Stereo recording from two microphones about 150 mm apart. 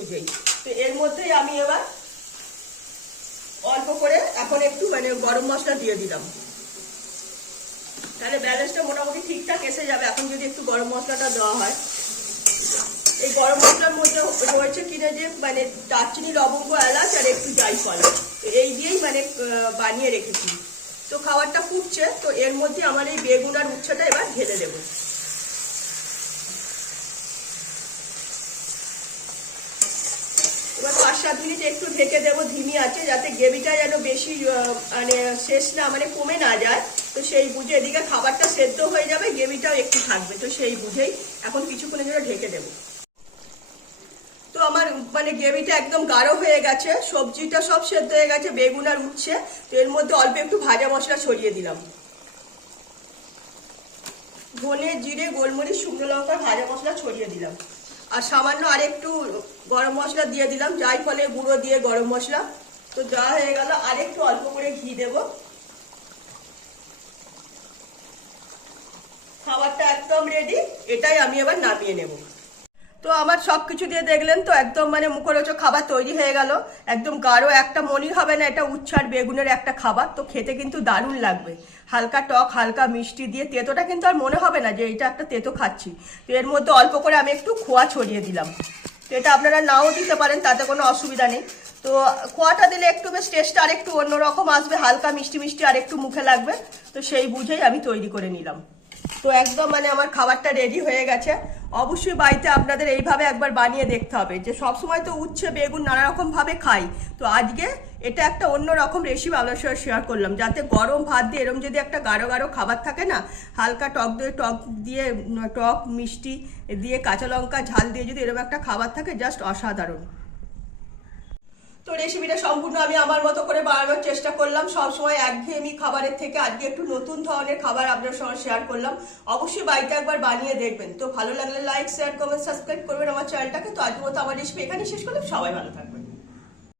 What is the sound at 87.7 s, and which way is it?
Chopping, 10° left (ahead or behind).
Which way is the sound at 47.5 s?
90° right.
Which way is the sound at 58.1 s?
90° right.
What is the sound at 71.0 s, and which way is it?
A woman's voice, 90° right.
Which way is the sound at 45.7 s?
90° right.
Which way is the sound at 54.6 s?
90° right.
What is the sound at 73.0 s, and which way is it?
A woman's voice, 10° right (ahead or behind).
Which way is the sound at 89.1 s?
5° left (ahead or behind).